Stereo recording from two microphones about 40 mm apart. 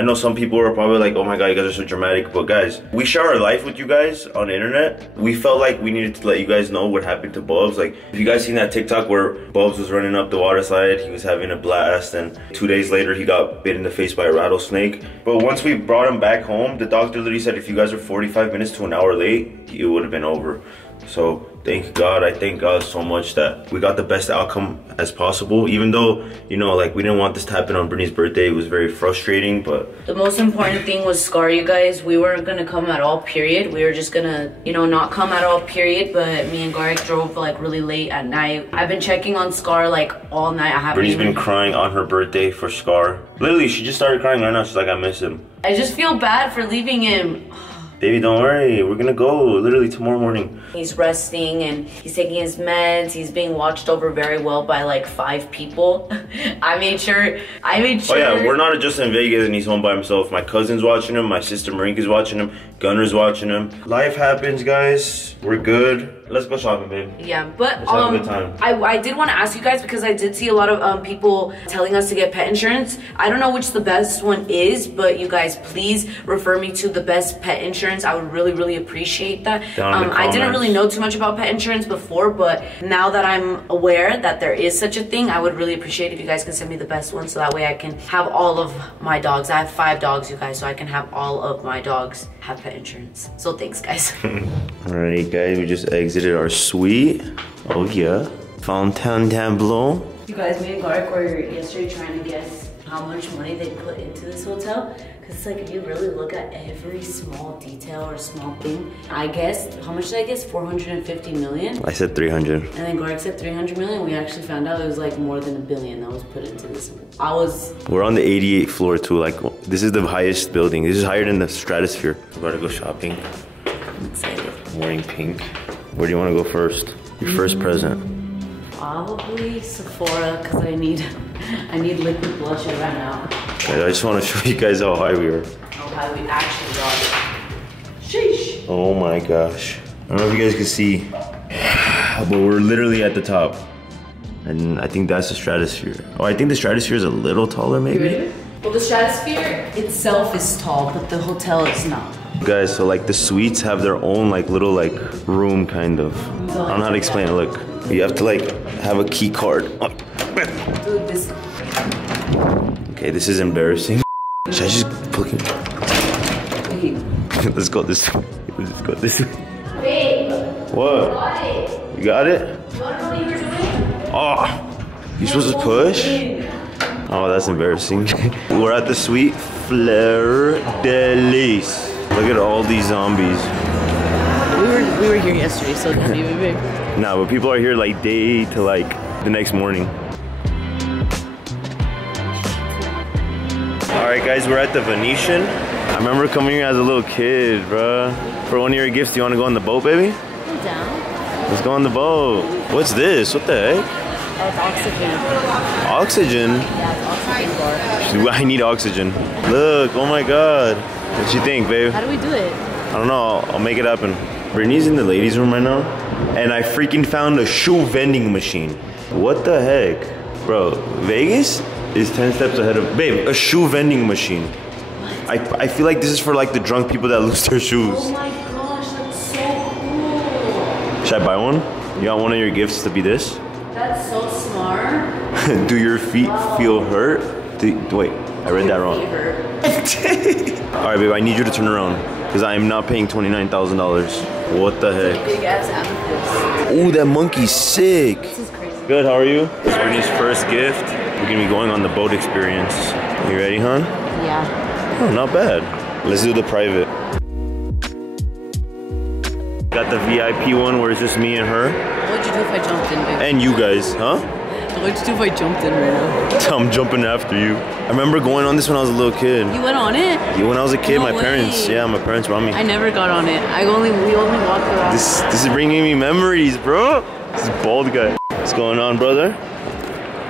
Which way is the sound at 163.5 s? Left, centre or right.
Centre.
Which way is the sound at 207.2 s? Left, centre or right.
Centre.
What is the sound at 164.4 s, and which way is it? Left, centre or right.
Speech, centre.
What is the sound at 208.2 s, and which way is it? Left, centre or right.
Speech, centre.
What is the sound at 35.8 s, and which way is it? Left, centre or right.
A woman's voice, centre.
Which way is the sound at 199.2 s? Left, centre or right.
Left.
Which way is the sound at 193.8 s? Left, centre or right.
Centre.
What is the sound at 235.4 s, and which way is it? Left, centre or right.
Speech, centre.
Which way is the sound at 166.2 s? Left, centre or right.
Centre.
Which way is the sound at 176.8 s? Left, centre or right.
Centre.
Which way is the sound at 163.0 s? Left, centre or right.
Centre.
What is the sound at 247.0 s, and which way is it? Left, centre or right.
A man's voice, centre.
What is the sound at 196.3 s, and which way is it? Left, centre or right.
Speech, left.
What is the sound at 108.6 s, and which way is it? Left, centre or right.
A woman's voice, centre.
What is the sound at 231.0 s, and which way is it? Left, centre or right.
Speech, centre.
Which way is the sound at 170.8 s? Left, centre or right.
Right.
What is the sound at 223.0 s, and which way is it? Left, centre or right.
Speech, centre.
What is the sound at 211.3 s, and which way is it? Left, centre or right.
A man's voice, centre.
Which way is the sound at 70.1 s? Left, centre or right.
Centre.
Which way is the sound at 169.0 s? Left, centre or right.
Right.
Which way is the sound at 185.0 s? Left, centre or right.
Centre.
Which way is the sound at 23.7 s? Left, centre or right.
Centre.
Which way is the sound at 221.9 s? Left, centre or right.
Centre.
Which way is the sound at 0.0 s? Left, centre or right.
Centre.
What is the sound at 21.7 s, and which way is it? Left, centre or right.
Speech, centre.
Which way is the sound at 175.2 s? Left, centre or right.
Centre.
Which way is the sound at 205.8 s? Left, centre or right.
Centre.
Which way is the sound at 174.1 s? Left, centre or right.
Centre.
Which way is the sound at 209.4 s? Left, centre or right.
Centre.